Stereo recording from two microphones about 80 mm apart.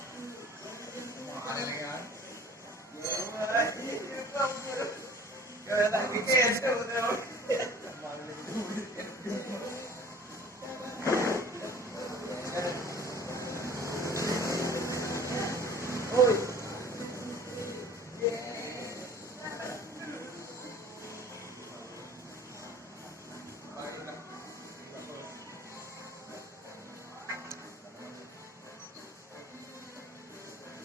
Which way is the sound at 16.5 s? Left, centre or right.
Left.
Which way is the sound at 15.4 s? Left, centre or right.
Left.